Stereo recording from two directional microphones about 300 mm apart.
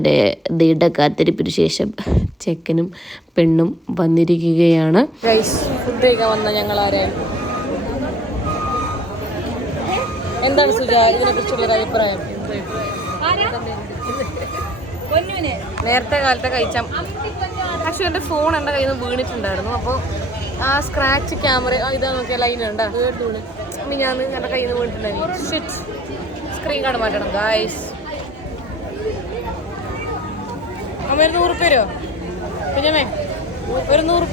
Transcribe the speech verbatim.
നീണ്ട കാത്തിരിപ്പിന് ശേഷം ചെക്കനും പെണ്ണും വന്നിരിക്കുകയാണ്. ഫുഡ് കഴിക്കാൻ വന്ന ഞങ്ങൾ ആരെയാണ്? എന്താണ് സുജ ഇതിനെ കുറിച്ചുള്ള അഭിപ്രായം? നേരത്തെ കാലത്തെ കഴിച്ച ആക്ച്വലി എൻ്റെ ഫോൺ എൻ്റെ കയ്യിൽ നിന്ന് വീണിട്ടുണ്ടായിരുന്നു. അപ്പോൾ ആ സ്ക്രാച്ച് ക്യാമറ ഇതാ നോക്കിയാൽ ലൈനുണ്ടാ ഞാൻ എൻ്റെ കയ്യിൽ നിന്ന് വീണിട്ടുണ്ടായിരുന്നു. സ്ക്രീൻ കാർഡ് മാറ്റണം ഗായ്സ്. അമ്മ ഒരു നൂറ് പേരോ കുഞ്ഞമ്മേ ഒരു നൂറ്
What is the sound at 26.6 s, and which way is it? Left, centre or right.
Speech, centre.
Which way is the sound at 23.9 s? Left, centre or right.
Centre.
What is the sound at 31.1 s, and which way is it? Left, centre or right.
Speech, left.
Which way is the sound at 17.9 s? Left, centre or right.
Centre.